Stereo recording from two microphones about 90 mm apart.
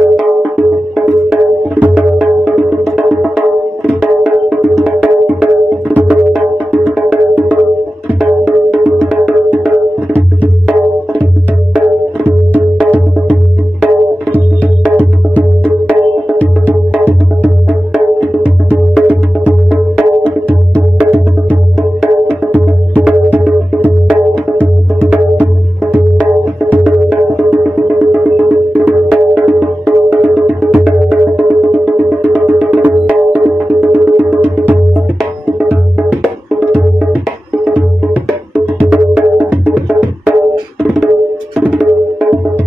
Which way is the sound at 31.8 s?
20° right (ahead or behind).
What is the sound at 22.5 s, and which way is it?
Music, 10° right (ahead or behind).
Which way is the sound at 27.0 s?
20° right (ahead or behind).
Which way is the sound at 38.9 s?
15° right (ahead or behind).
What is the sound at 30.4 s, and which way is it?
Music, 10° right (ahead or behind).